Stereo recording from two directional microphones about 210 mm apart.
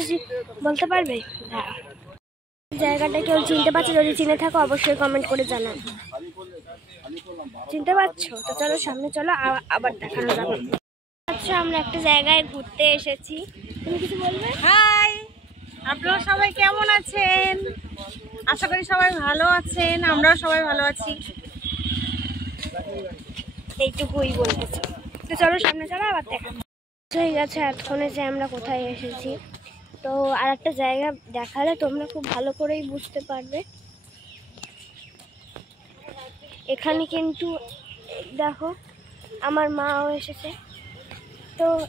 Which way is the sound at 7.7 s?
5° right (ahead or behind).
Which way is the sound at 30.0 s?
10° left (ahead or behind).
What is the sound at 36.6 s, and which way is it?
Speech, centre (ahead or behind).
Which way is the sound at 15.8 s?
Centre (ahead or behind).